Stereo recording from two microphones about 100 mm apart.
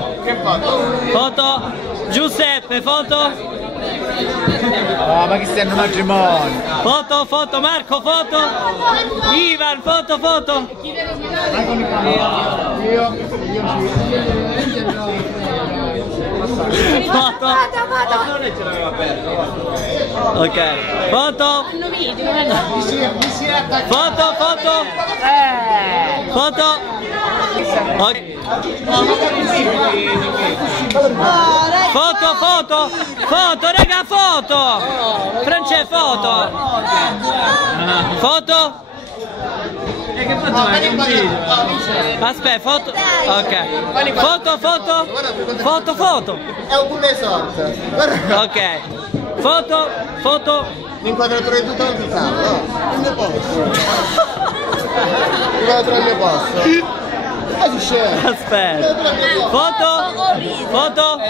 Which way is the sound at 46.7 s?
15° right (ahead or behind).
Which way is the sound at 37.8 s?
30° right (ahead or behind).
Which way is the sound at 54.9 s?
45° right (ahead or behind).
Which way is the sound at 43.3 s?
25° left (ahead or behind).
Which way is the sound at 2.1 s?
30° left (ahead or behind).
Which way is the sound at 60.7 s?
30° left (ahead or behind).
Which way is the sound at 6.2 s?
30° right (ahead or behind).